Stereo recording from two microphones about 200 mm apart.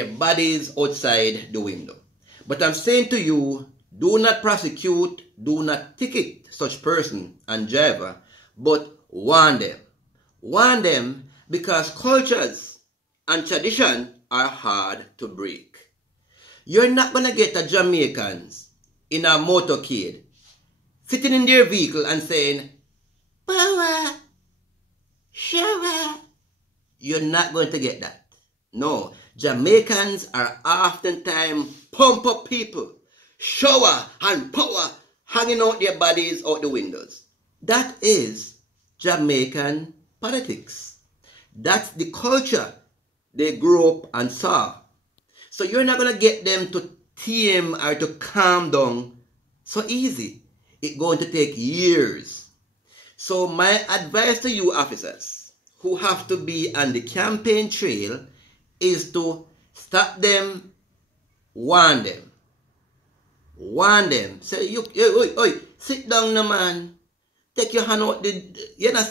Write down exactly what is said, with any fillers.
bodies outside the window. But I'm saying to you, do not prosecute, do not ticket such person and driver, but warn them. Warn them because cultures and tradition are hard to break. You're not going to get a Jamaicans in a motorcade sitting in their vehicle and saying, power, shower. You're not going to get that. No, Jamaicans are oftentimes pump up people, shower and power hanging out their bodies out the windows. That is Jamaican politics. That's the culture they grew up and saw. So you're not going to get them to tame or to calm down so easy. It's going to take years. So my advice to you officers who have to be on the campaign trail is to stop them, warn them. Warn them. Say, you, oi, oi, oi, sit down now, man. Take your hand out the, you know,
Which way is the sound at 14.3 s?
25° left (ahead or behind).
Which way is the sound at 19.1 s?
25° left (ahead or behind).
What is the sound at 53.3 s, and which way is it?
Speech, 25° left (ahead or behind).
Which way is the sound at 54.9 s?
10° left (ahead or behind).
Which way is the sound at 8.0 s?
20° left (ahead or behind).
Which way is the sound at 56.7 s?
15° left (ahead or behind).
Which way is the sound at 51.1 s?
20° left (ahead or behind).